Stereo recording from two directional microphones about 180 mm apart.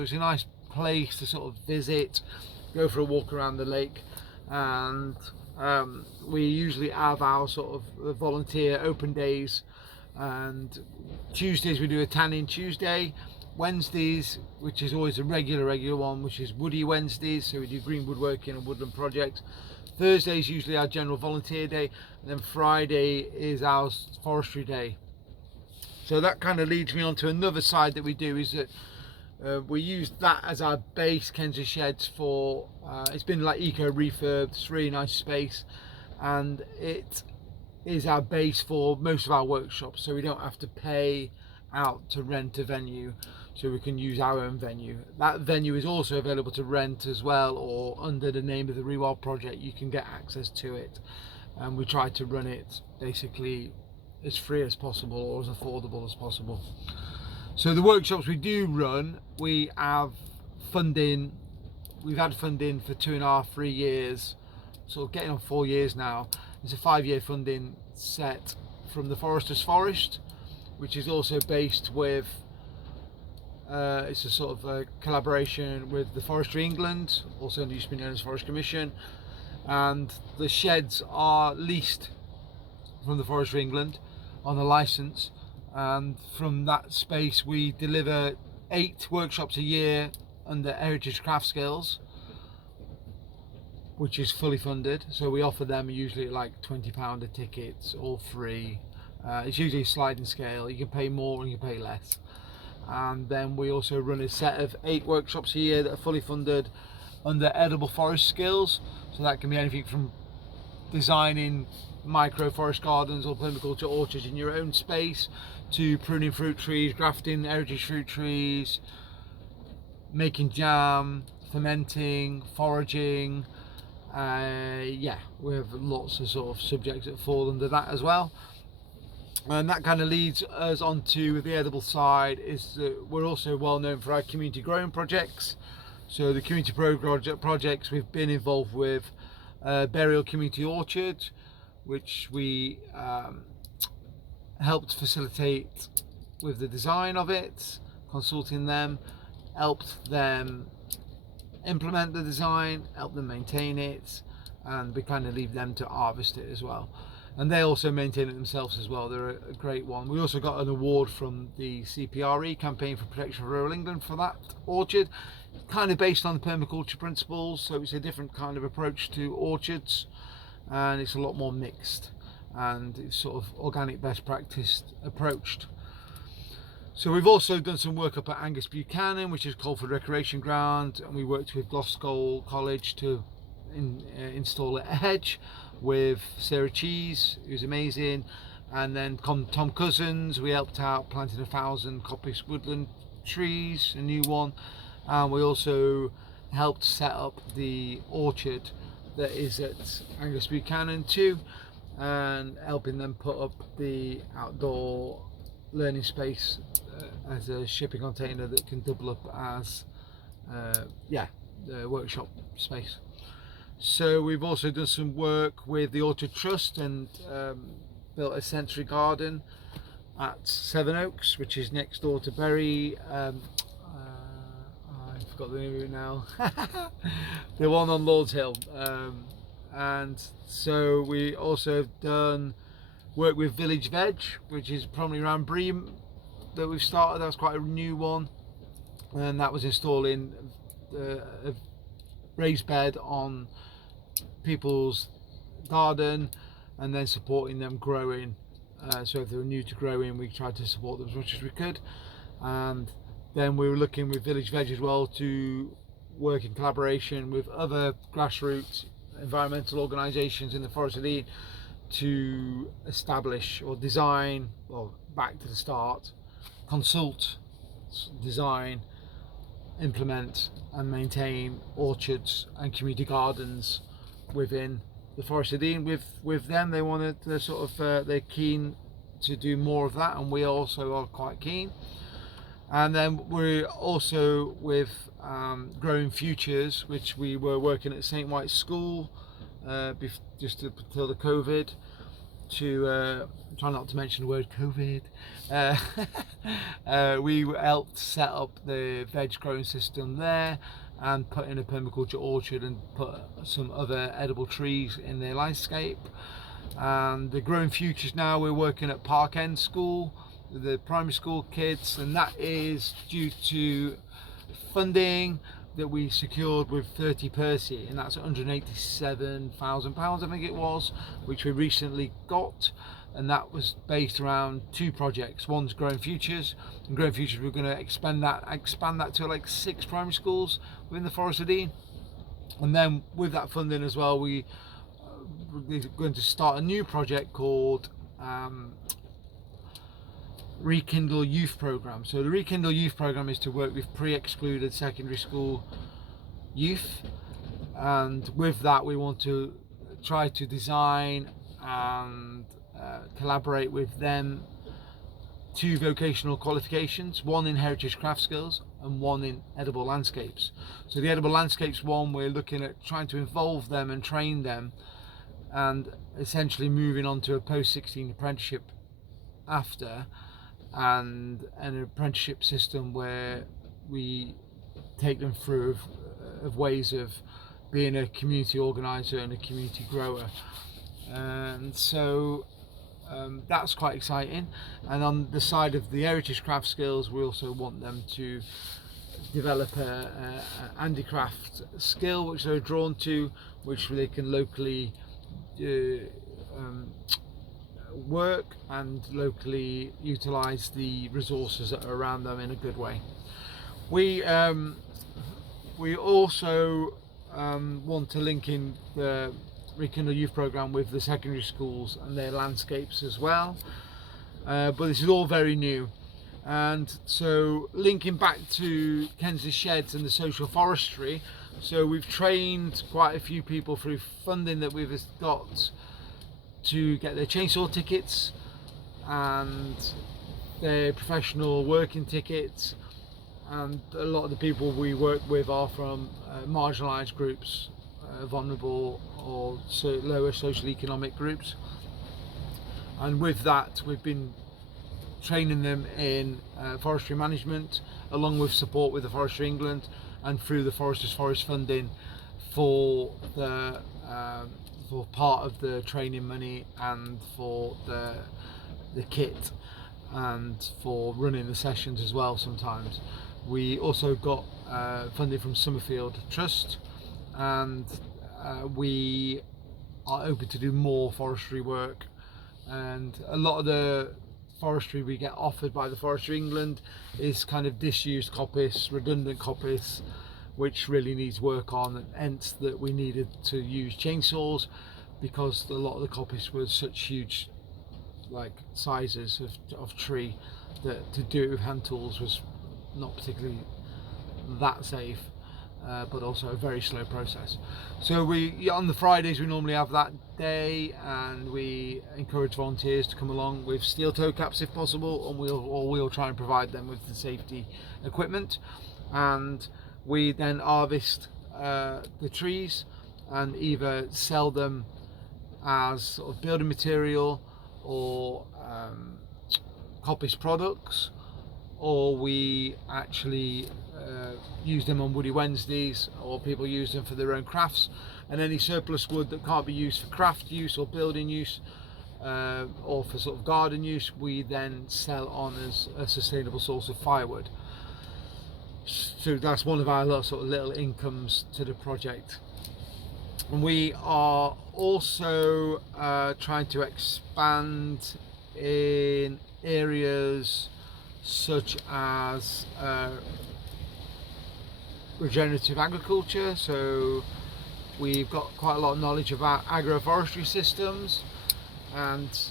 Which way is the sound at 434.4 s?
5° right (ahead or behind).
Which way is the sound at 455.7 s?
5° right (ahead or behind).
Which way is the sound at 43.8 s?
5° right (ahead or behind).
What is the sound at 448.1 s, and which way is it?
Speech, 30° left (ahead or behind).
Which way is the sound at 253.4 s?
Centre (ahead or behind).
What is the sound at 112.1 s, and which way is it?
Speech, 5° right (ahead or behind).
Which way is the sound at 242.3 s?
5° right (ahead or behind).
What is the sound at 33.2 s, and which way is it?
Speech, 10° right (ahead or behind).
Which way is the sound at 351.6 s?
5° right (ahead or behind).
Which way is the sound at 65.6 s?
5° right (ahead or behind).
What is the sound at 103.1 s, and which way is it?
Speech, 5° right (ahead or behind).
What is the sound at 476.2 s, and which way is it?
Speech, 10° right (ahead or behind).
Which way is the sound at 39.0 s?
5° right (ahead or behind).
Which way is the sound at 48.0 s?
5° right (ahead or behind).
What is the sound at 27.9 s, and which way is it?
Speech, 5° right (ahead or behind).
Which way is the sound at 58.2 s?
10° right (ahead or behind).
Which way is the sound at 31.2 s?
10° right (ahead or behind).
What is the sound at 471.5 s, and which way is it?
Speech, 5° right (ahead or behind).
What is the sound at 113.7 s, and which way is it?
Speech, 10° right (ahead or behind).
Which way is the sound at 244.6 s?
35° left (ahead or behind).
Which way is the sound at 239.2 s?
5° right (ahead or behind).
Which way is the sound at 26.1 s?
Centre (ahead or behind).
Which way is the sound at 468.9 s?
5° right (ahead or behind).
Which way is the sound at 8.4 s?
5° right (ahead or behind).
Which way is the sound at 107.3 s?
10° right (ahead or behind).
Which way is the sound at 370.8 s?
5° right (ahead or behind).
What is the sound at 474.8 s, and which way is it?
Speech, 10° right (ahead or behind).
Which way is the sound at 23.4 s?
10° right (ahead or behind).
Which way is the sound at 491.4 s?
5° right (ahead or behind).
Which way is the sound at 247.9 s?
5° right (ahead or behind).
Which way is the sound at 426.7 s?
5° right (ahead or behind).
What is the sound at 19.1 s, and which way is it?
Speech, 10° right (ahead or behind).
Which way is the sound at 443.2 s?
10° right (ahead or behind).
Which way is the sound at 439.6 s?
5° right (ahead or behind).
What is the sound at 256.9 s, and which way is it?
Speech, 5° right (ahead or behind).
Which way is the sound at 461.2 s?
5° right (ahead or behind).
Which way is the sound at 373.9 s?
Centre (ahead or behind).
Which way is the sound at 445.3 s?
5° right (ahead or behind).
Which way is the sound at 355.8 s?
5° right (ahead or behind).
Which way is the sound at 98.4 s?
5° right (ahead or behind).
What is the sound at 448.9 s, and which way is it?
Speech, 5° right (ahead or behind).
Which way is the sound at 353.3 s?
5° right (ahead or behind).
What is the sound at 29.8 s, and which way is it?
Speech, 10° right (ahead or behind).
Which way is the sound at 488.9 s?
10° right (ahead or behind).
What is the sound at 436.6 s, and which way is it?
Speech, 5° right (ahead or behind).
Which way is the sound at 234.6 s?
10° right (ahead or behind).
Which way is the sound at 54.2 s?
10° right (ahead or behind).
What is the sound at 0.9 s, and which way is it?
Speech, 10° right (ahead or behind).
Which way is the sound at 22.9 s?
5° right (ahead or behind).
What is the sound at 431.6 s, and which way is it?
Speech, 5° right (ahead or behind).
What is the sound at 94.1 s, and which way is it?
Speech, 5° right (ahead or behind).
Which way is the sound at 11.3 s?
10° right (ahead or behind).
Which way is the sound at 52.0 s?
5° right (ahead or behind).